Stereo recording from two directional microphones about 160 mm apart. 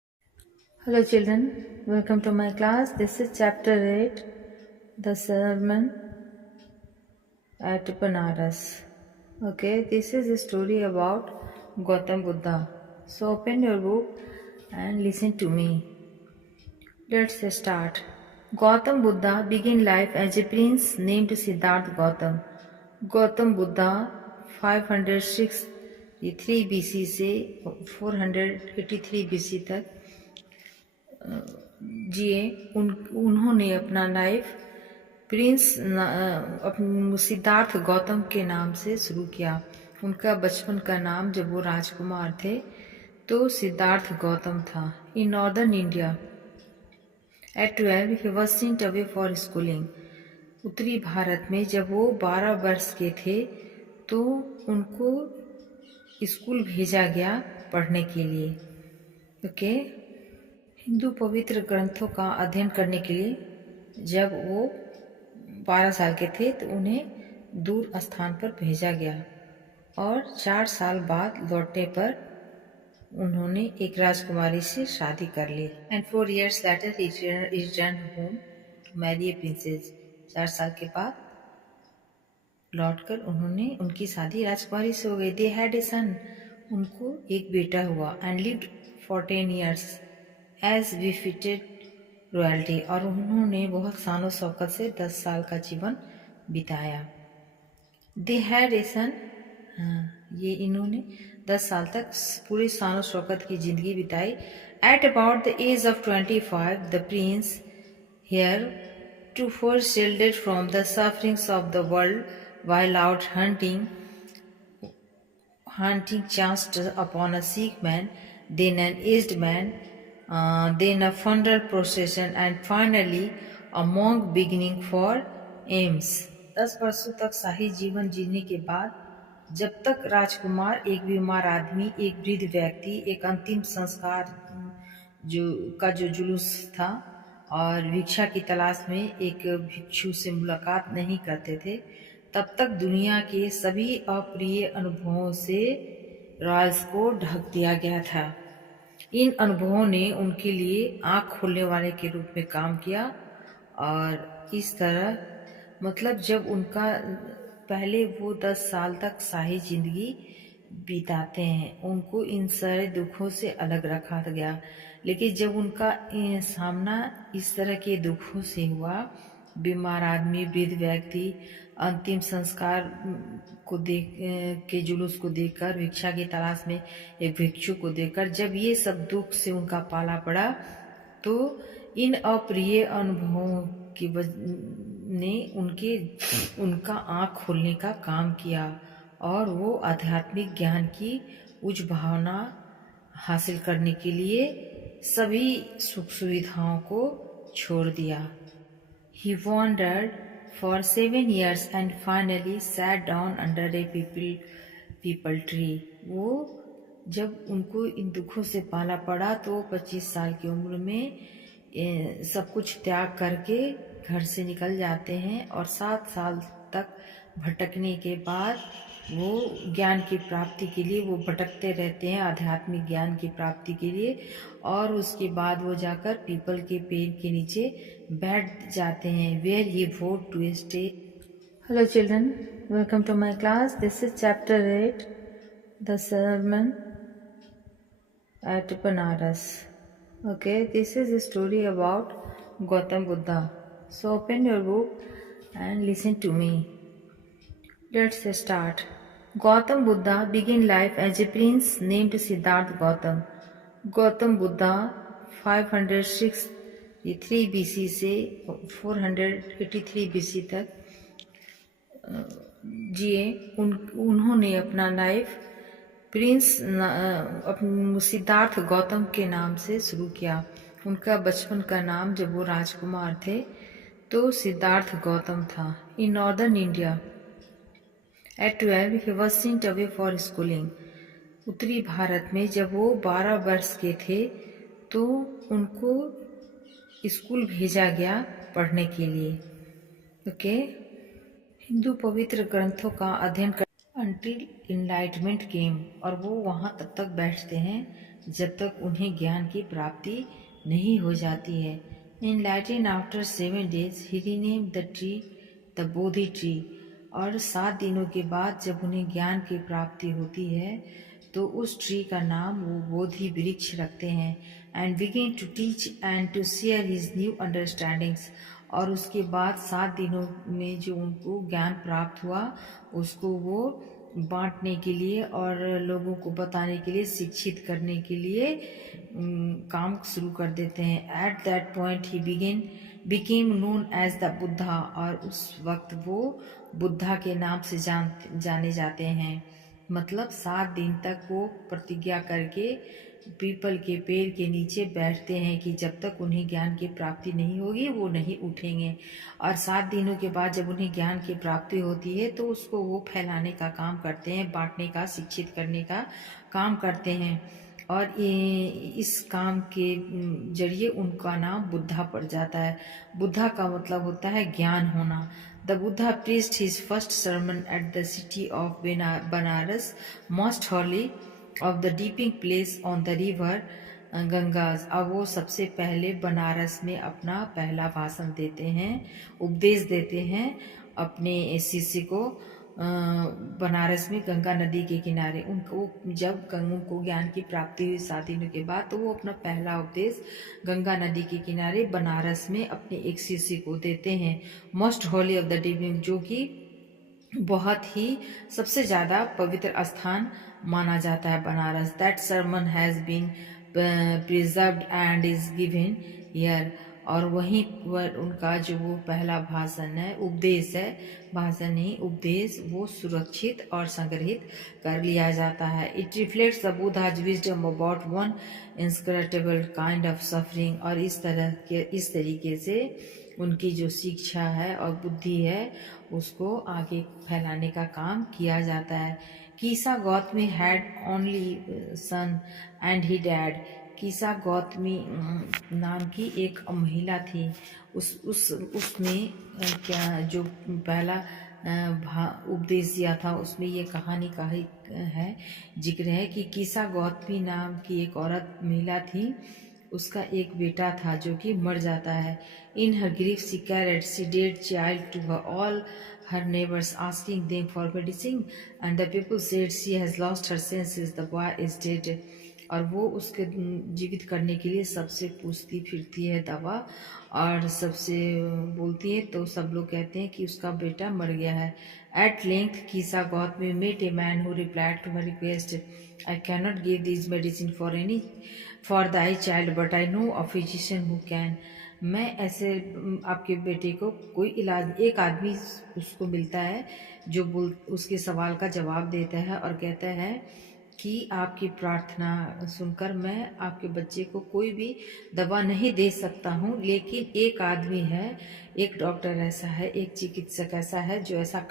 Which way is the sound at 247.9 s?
25° right (ahead or behind).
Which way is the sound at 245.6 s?
15° right (ahead or behind).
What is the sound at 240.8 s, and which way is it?
Speech, 20° right (ahead or behind).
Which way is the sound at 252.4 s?
20° right (ahead or behind).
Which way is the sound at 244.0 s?
15° right (ahead or behind).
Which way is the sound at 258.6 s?
20° right (ahead or behind).